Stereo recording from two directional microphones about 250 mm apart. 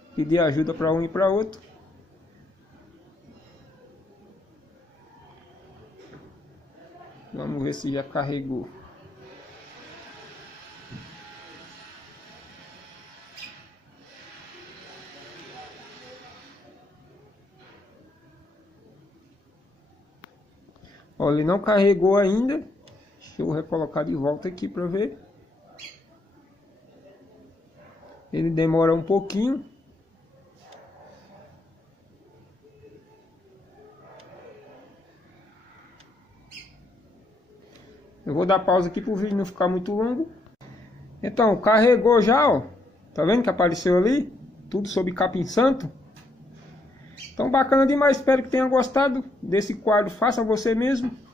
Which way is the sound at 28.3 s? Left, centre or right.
Centre.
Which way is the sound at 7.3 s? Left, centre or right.
Centre.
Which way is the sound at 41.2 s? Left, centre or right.
Centre.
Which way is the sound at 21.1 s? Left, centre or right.
Centre.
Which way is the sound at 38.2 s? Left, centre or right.
Centre.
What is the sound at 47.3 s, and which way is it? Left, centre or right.
Speech, centre.